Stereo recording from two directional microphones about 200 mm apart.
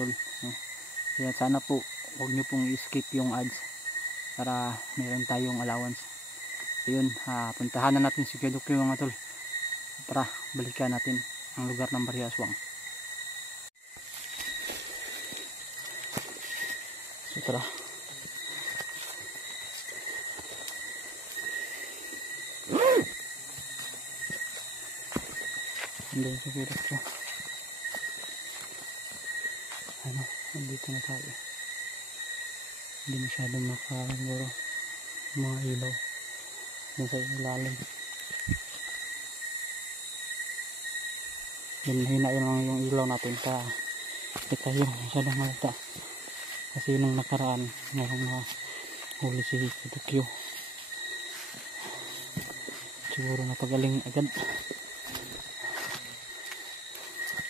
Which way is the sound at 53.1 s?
25° right (ahead or behind).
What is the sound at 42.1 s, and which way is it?
Speech, 15° right (ahead or behind).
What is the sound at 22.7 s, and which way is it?
Wild animals, 30° right (ahead or behind).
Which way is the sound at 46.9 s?
25° right (ahead or behind).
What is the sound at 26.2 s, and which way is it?
Speech, 15° right (ahead or behind).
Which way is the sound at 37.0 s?
15° right (ahead or behind).